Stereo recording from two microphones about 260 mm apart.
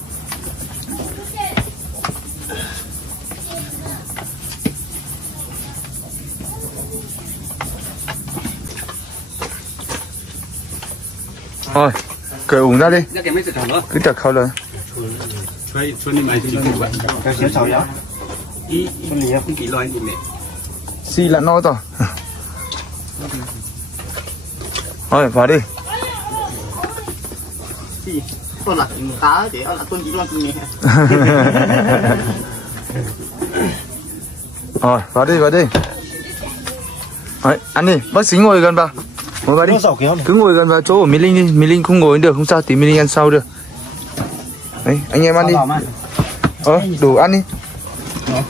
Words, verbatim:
Thôi, cởi ủng ra đi. Cứ chặt khâu lên. Chơi chơi đi mày chỉ đủ vậy. Cái xíu sầu giáo. Ý con này không kỹ loại gì mẹ. Xì là no rồi. Thôi vào đi. Xì, con là tá để là con chỉ loan gì nè. Rồi vào đi vào đi. Đấy, ăn đi, bác sĩ ngồi gần vào. Ngồi vào đi. Cứ ngồi gần vào chỗ của Mỹ Linh đi. Mỹ Linh không ngồi được, không sao, tí Mỹ Linh ăn sau được. Đấy, anh em ăn đi. Ờ, đủ ăn đi.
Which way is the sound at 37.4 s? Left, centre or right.
Centre.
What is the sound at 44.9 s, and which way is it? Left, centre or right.
Speech, centre.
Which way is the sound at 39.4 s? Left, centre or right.
Centre.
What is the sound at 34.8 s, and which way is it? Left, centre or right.
Speech, centre.